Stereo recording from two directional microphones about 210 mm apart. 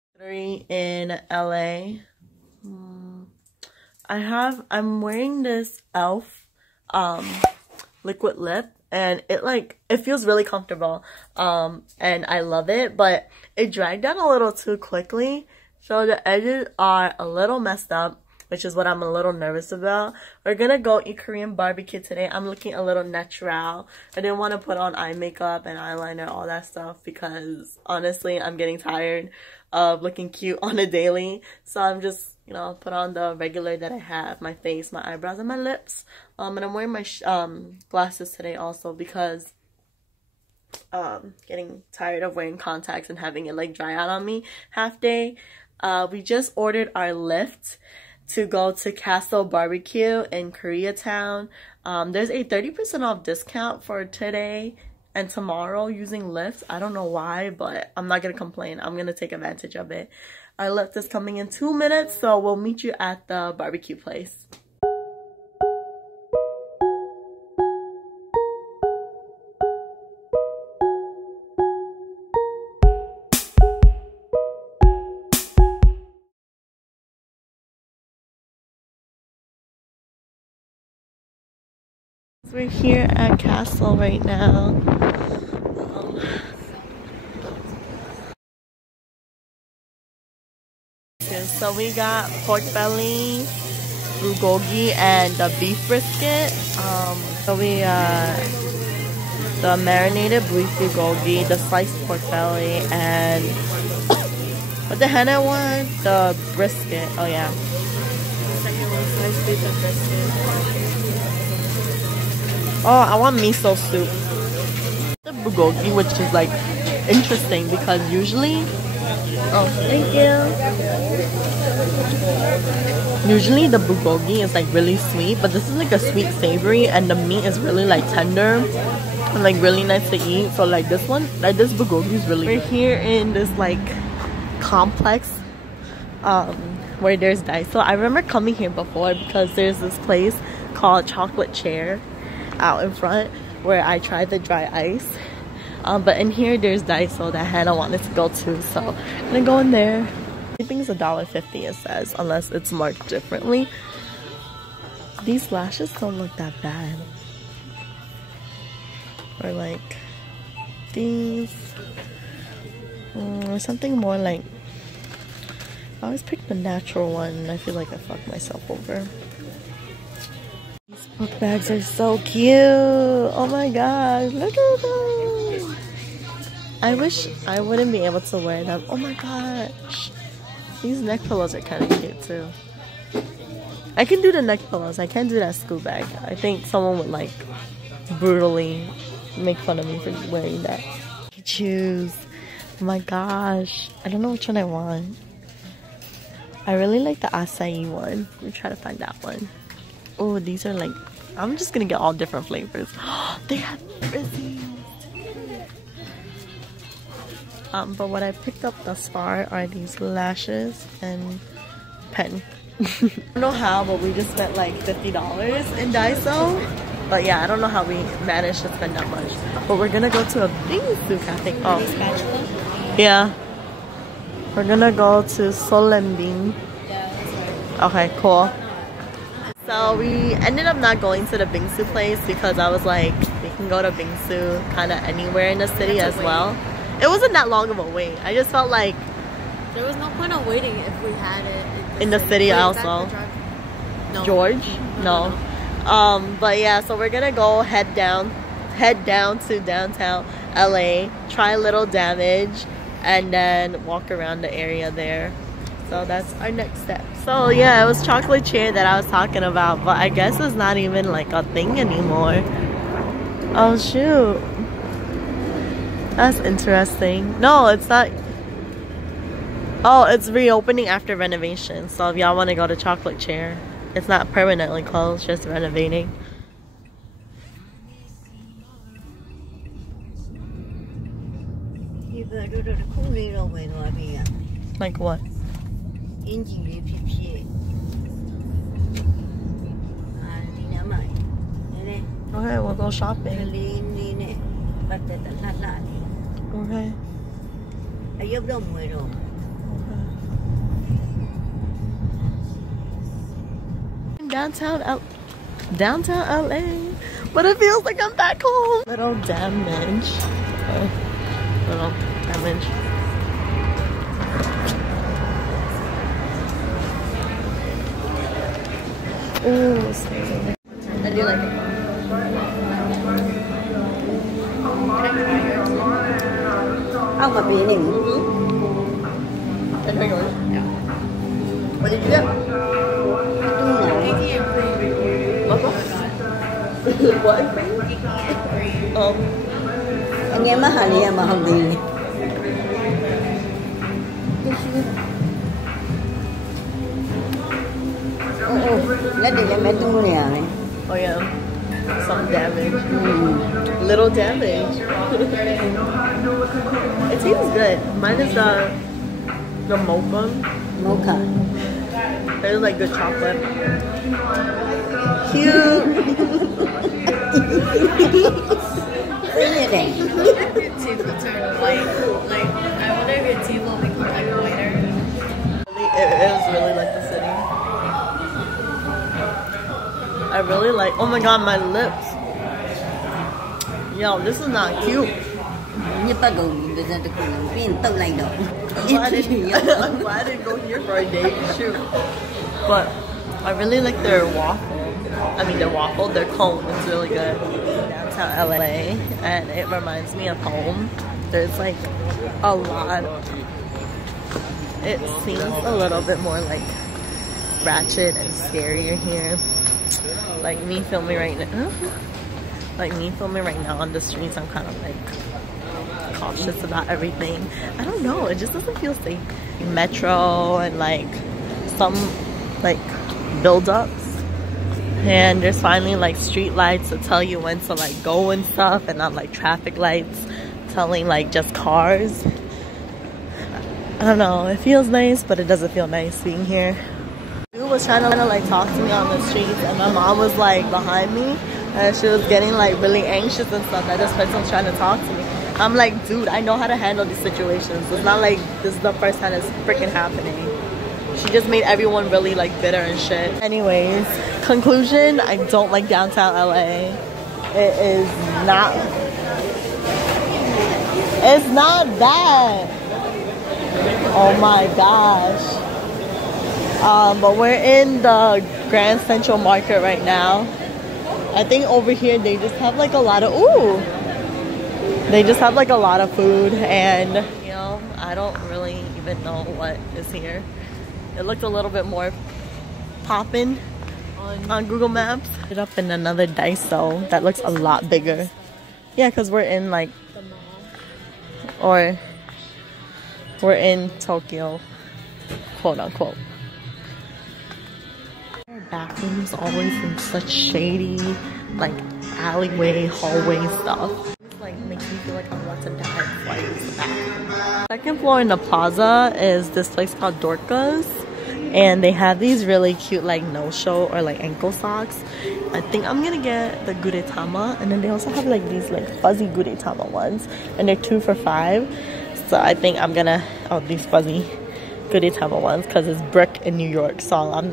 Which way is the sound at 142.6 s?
15° right (ahead or behind).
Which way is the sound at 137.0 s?
Centre (ahead or behind).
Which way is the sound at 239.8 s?
25° right (ahead or behind).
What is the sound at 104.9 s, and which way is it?
Speech, centre (ahead or behind).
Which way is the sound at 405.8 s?
10° right (ahead or behind).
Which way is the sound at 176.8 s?
20° right (ahead or behind).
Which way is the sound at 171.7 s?
10° right (ahead or behind).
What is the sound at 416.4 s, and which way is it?
Speech, 10° right (ahead or behind).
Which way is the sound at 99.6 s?
Centre (ahead or behind).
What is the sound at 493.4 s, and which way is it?
Speech, 25° right (ahead or behind).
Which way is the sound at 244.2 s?
10° left (ahead or behind).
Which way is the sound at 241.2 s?
20° right (ahead or behind).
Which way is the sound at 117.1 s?
5° right (ahead or behind).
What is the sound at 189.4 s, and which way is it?
Speech, 15° left (ahead or behind).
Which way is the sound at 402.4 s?
5° right (ahead or behind).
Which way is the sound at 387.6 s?
55° right (ahead or behind).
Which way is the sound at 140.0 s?
10° right (ahead or behind).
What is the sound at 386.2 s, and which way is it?
Speech, 50° right (ahead or behind).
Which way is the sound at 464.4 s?
30° left (ahead or behind).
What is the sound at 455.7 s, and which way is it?
Speech, 25° right (ahead or behind).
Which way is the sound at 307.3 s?
15° right (ahead or behind).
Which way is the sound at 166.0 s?
Centre (ahead or behind).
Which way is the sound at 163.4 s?
10° left (ahead or behind).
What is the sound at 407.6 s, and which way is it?
Speech, 15° right (ahead or behind).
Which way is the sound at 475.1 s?
5° right (ahead or behind).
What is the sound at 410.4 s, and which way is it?
Speech, 5° right (ahead or behind).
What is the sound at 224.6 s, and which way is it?
Speech, 10° right (ahead or behind).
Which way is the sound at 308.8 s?
10° left (ahead or behind).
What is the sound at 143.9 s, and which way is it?
Speech, 20° right (ahead or behind).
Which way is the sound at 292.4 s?
5° left (ahead or behind).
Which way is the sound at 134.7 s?
20° right (ahead or behind).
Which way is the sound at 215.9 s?
Centre (ahead or behind).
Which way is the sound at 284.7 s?
Centre (ahead or behind).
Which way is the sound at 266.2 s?
10° right (ahead or behind).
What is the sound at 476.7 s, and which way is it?
Speech, centre (ahead or behind).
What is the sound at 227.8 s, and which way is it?
Speech, 15° right (ahead or behind).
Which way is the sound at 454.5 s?
25° right (ahead or behind).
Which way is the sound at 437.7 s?
15° right (ahead or behind).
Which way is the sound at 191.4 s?
Centre (ahead or behind).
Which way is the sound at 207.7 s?
10° right (ahead or behind).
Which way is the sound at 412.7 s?
10° right (ahead or behind).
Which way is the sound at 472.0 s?
25° left (ahead or behind).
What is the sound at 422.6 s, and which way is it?
Speech, 15° right (ahead or behind).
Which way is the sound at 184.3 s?
15° right (ahead or behind).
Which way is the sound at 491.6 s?
15° right (ahead or behind).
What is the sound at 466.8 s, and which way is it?
Speech, 15° left (ahead or behind).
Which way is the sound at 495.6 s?
Centre (ahead or behind).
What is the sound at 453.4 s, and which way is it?
Speech, 15° right (ahead or behind).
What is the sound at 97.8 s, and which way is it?
Speech, centre (ahead or behind).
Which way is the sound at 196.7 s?
10° left (ahead or behind).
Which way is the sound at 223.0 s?
5° right (ahead or behind).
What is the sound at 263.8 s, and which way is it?
Speech, centre (ahead or behind).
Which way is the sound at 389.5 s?
10° right (ahead or behind).